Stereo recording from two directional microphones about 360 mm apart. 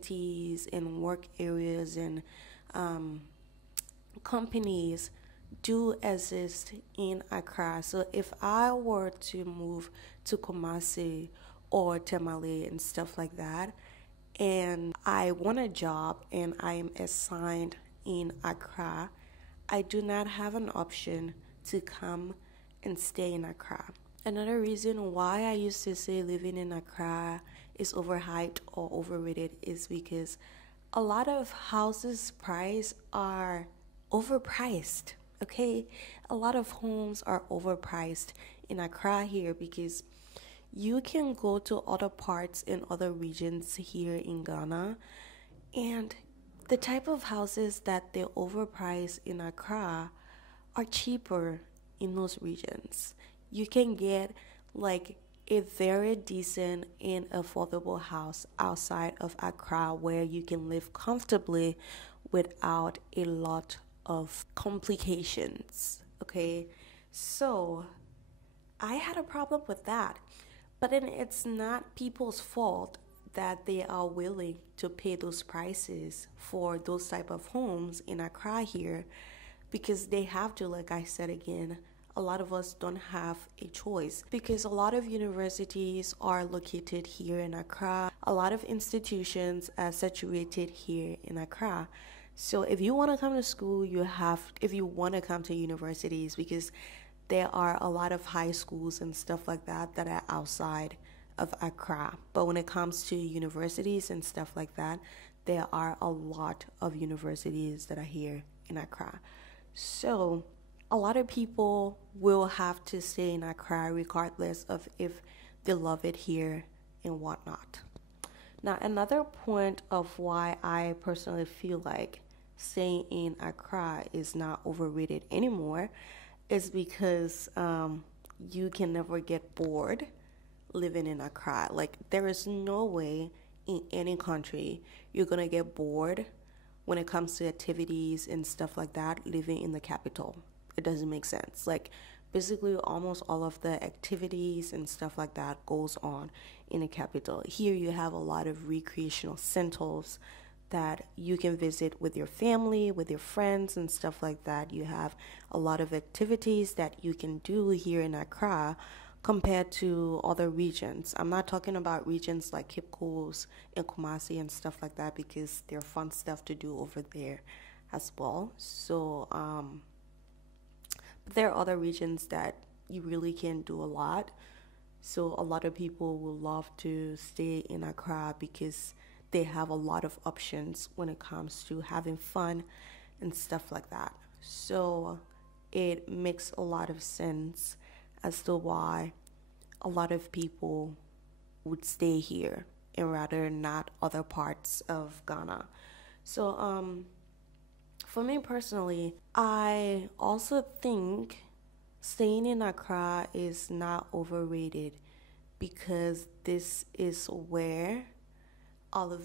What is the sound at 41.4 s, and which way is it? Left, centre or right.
Speech, centre.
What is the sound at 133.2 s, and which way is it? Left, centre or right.
Speech, right.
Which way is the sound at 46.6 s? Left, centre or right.
Centre.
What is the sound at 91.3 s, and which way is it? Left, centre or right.
A woman's voice, centre.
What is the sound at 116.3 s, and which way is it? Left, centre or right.
Speech, centre.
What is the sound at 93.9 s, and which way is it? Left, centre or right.
Speech, centre.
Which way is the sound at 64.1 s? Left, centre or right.
Centre.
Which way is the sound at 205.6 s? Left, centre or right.
Centre.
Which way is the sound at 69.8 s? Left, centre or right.
Centre.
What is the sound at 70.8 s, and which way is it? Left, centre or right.
A woman's voice, centre.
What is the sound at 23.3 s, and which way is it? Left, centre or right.
A woman's voice, centre.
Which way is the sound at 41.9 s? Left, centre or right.
Centre.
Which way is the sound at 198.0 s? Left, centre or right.
Centre.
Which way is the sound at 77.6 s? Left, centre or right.
Centre.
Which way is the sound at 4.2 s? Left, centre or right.
Centre.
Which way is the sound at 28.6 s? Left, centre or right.
Centre.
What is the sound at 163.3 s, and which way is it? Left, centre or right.
Speech, centre.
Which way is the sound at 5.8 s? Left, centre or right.
Centre.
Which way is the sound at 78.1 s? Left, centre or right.
Centre.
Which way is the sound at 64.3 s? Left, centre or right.
Centre.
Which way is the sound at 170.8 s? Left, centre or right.
Centre.